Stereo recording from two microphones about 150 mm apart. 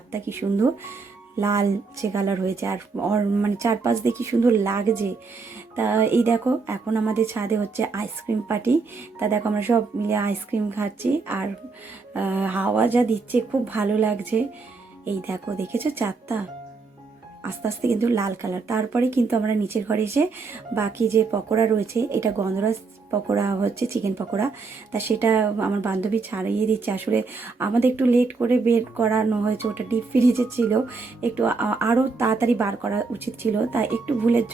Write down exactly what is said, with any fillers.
তা কি সুন্দর লাল যে কালার হয়েছে আর মানে চারপাশ দিয়ে কি সুন্দর লাগছে। তা এই দেখো এখন আমাদের ছাদে হচ্ছে আইসক্রিম পার্টি। তা দেখো আমরা সব মিলে আইসক্রিম খাচ্ছি আর হাওয়া যা দিচ্ছে খুব ভালো লাগছে। এই দেখো দেখেছো চাঁদটা আস্তে আস্তে কিন্তু লাল কালার। তারপরে কিন্তু আমরা নিচের ঘরে এসে বাকি যে পকোড়া রয়েছে, এটা গন্ধরাজ পকোড়া হচ্ছে চিকেন পকোড়া, তা সেটা আমার বান্ধবী ছাড়িয়ে দিচ্ছে। আসলে আমাদের একটু লেট করে বের করানো হয়েছে, ওটা ডিপ ফ্রিজে ছিল, একটু আরও তাড়াতাড়ি বার করা উচিত ছিল, তা একটু ভুলের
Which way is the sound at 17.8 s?
15° right (ahead or behind).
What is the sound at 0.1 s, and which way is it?
Speech, 15° right (ahead or behind).